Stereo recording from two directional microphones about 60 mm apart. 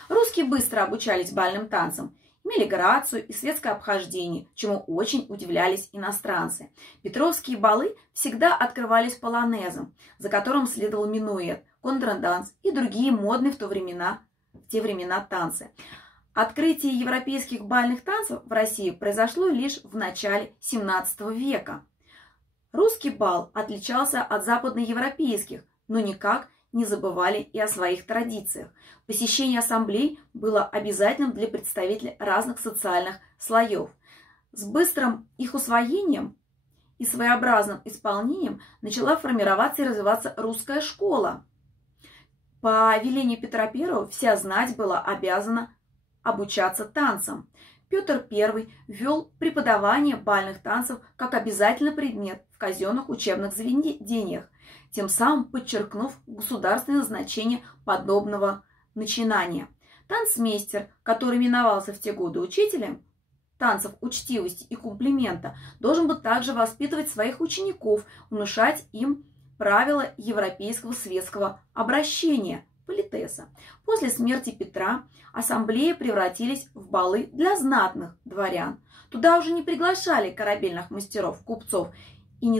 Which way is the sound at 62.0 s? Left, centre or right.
Left.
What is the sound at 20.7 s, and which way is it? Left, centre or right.
Speech, left.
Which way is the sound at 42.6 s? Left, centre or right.
Left.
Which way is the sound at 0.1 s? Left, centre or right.
Left.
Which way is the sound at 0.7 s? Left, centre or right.
Left.